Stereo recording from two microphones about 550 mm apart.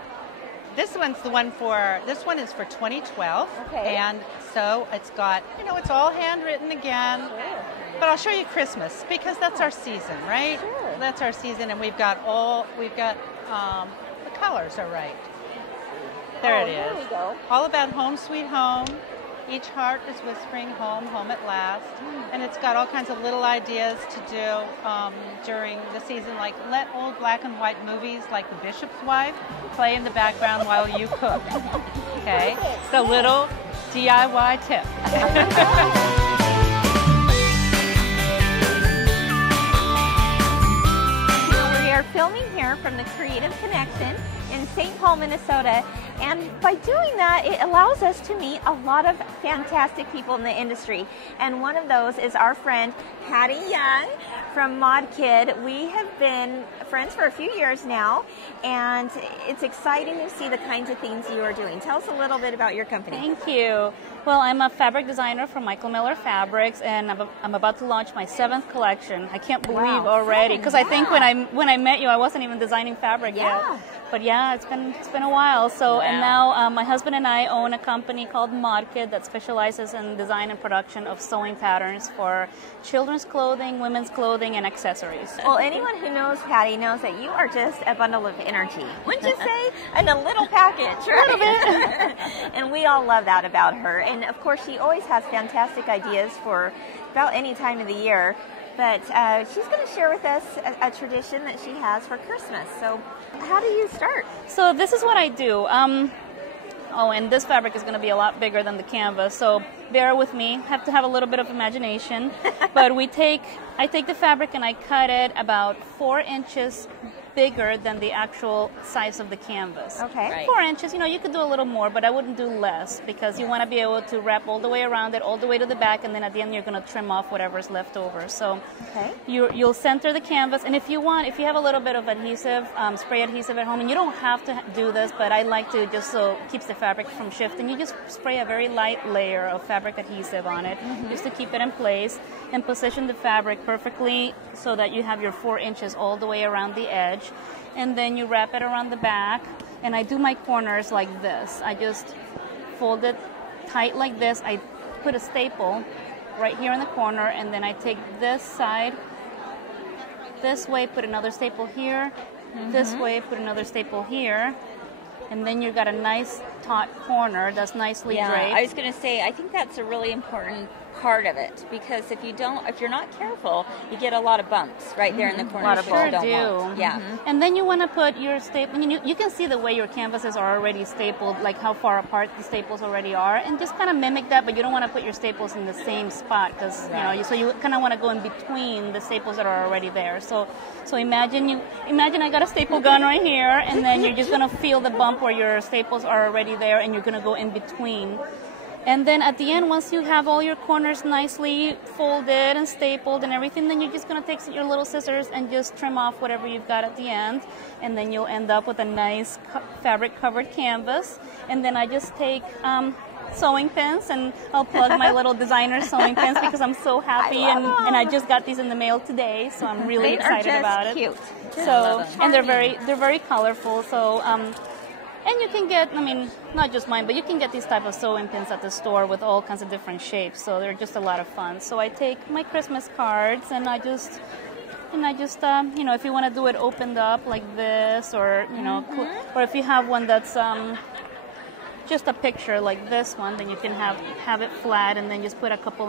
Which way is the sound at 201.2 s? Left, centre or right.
Right.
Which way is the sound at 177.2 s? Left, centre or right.
Right.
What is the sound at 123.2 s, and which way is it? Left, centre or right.
A woman's voice, right.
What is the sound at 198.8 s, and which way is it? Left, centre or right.
A woman's voice, right.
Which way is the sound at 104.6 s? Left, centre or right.
Right.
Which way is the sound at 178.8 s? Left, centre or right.
Right.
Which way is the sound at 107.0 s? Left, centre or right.
Right.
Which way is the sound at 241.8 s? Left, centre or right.
Right.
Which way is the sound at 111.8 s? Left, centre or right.
Right.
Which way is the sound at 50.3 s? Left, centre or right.
Left.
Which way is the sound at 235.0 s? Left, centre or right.
Right.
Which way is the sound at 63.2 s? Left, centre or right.
Right.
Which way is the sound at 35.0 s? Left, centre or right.
Centre.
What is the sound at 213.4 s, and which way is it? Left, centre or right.
A woman's voice, right.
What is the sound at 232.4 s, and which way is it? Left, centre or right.
A woman's voice, right.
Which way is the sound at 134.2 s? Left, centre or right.
Right.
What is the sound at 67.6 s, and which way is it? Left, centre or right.
A woman's voice, right.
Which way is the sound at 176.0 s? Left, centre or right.
Right.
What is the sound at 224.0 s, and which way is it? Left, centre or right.
A woman's voice, right.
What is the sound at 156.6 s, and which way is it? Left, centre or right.
A woman's voice, right.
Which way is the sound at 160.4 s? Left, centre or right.
Right.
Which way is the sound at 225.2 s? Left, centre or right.
Right.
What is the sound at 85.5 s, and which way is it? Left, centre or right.
A woman's voice, left.